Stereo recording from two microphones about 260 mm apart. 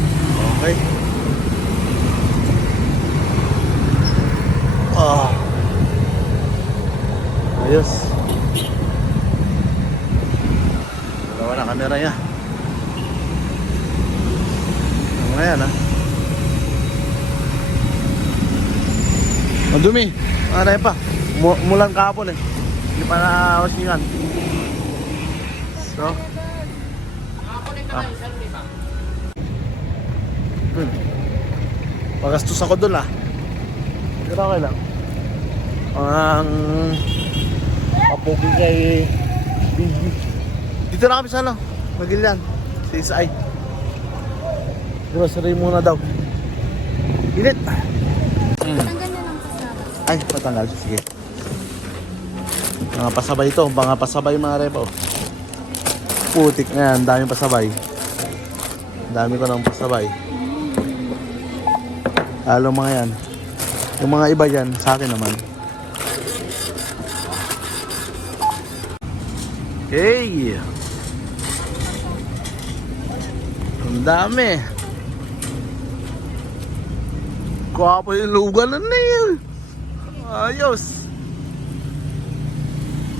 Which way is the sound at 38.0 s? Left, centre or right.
Right.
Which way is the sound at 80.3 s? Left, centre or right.
Centre.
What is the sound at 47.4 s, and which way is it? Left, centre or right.
Speech, centre.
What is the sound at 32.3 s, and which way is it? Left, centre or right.
Speech, centre.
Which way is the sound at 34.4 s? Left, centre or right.
Centre.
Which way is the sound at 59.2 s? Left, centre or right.
Centre.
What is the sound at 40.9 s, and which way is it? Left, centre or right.
Speech, centre.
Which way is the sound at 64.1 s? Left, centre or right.
Centre.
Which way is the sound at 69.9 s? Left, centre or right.
Centre.